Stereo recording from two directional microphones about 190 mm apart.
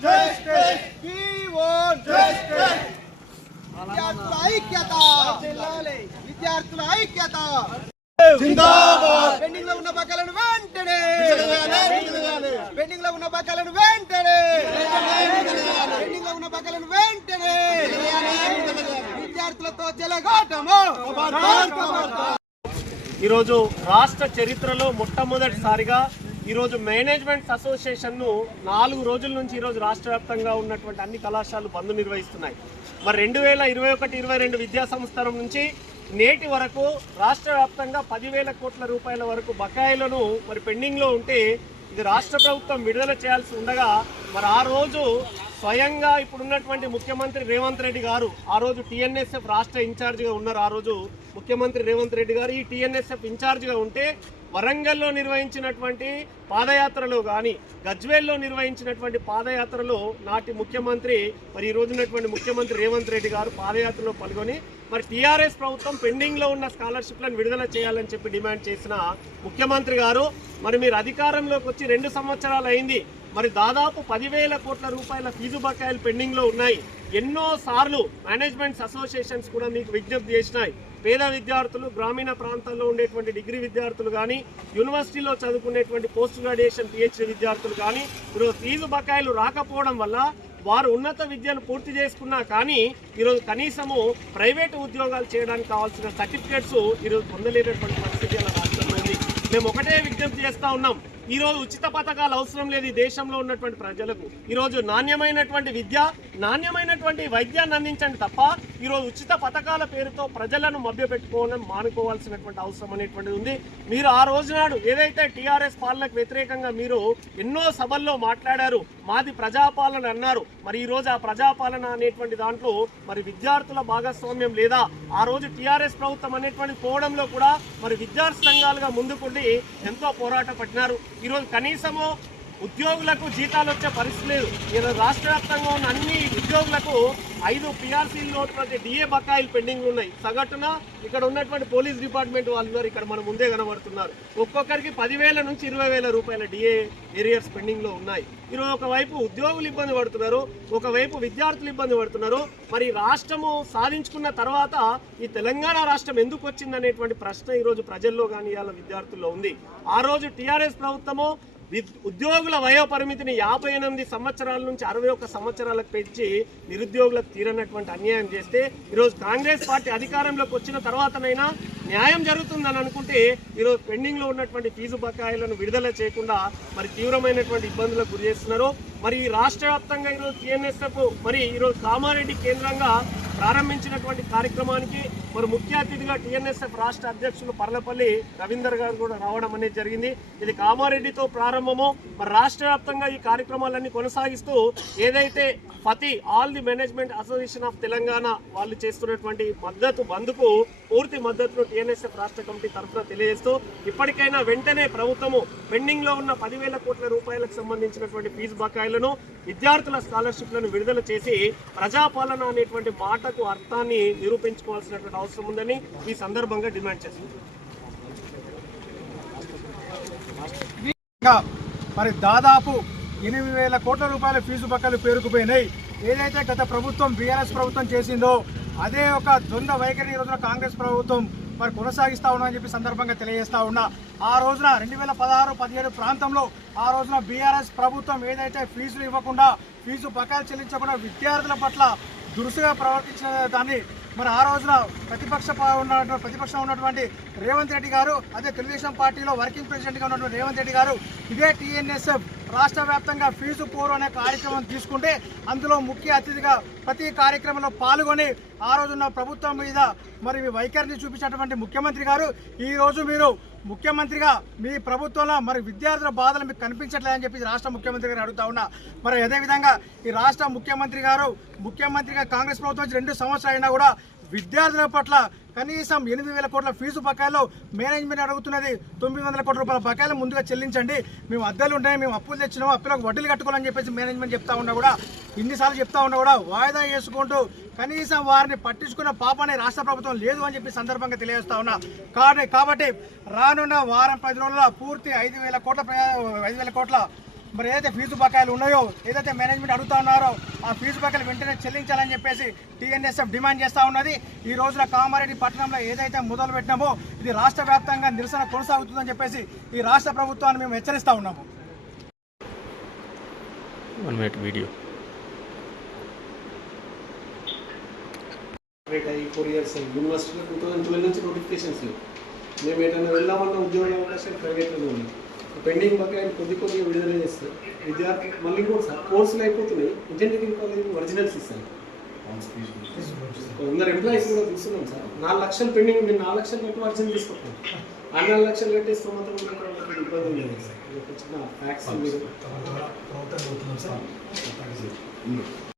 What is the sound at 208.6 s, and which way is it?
Speech, 10° right (ahead or behind).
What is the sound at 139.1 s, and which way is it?
Speech, 15° right (ahead or behind).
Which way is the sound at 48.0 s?
10° right (ahead or behind).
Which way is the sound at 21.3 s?
10° left (ahead or behind).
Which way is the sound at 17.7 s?
5° right (ahead or behind).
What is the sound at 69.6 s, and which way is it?
Speech, 15° right (ahead or behind).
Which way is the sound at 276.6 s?
15° right (ahead or behind).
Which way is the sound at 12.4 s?
Centre (ahead or behind).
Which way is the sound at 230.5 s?
15° right (ahead or behind).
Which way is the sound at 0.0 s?
15° right (ahead or behind).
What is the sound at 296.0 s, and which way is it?
A man's voice, 40° right (ahead or behind).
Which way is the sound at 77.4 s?
10° right (ahead or behind).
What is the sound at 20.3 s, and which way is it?
A man's voice, 5° right (ahead or behind).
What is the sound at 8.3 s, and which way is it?
Battle cry, 5° right (ahead or behind).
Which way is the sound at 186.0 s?
10° right (ahead or behind).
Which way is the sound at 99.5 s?
10° right (ahead or behind).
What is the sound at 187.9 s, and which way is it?
Speech, 15° right (ahead or behind).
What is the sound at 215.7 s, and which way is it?
Speech, 15° right (ahead or behind).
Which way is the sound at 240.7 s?
20° right (ahead or behind).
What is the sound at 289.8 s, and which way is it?
Speech, 15° right (ahead or behind).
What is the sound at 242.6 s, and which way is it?
Speech, 20° right (ahead or behind).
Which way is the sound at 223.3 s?
10° right (ahead or behind).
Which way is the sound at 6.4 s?
5° left (ahead or behind).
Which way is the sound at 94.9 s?
10° right (ahead or behind).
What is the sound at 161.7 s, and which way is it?
Speech, 15° right (ahead or behind).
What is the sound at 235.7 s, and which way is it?
Speech, 20° right (ahead or behind).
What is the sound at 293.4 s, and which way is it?
A man's voice, 40° right (ahead or behind).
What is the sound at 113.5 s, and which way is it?
A man's voice, 15° right (ahead or behind).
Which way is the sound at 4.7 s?
10° left (ahead or behind).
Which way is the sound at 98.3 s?
35° right (ahead or behind).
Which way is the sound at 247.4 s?
20° right (ahead or behind).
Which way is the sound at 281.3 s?
20° right (ahead or behind).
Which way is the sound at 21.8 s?
5° right (ahead or behind).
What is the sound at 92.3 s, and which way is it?
A man's voice, 10° right (ahead or behind).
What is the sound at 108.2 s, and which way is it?
A man's voice, 10° right (ahead or behind).